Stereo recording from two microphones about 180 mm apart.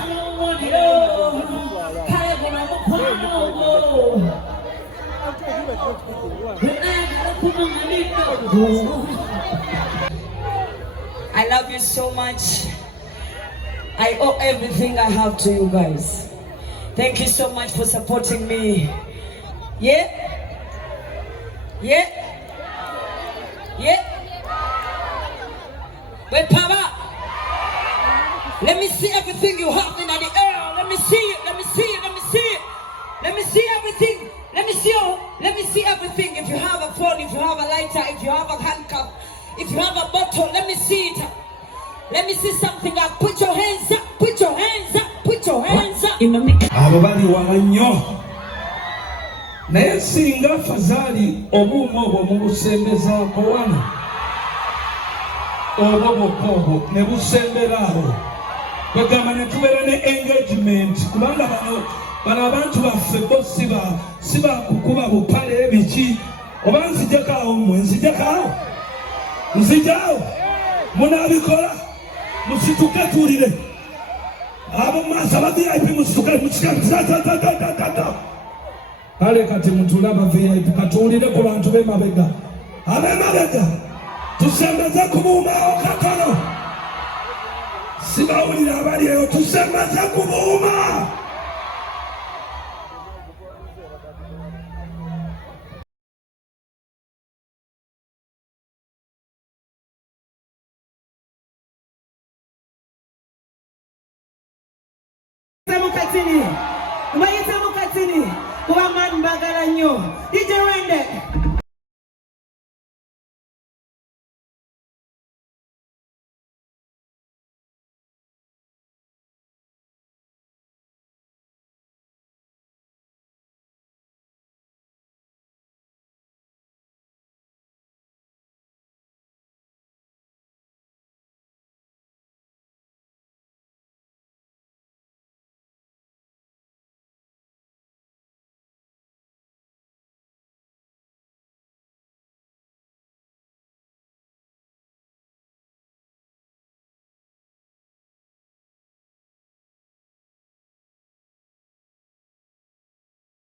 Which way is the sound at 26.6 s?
65° left (ahead or behind).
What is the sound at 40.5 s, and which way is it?
Music, 60° left (ahead or behind).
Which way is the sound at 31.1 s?
65° left (ahead or behind).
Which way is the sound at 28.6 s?
60° left (ahead or behind).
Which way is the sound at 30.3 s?
65° left (ahead or behind).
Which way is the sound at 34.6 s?
55° left (ahead or behind).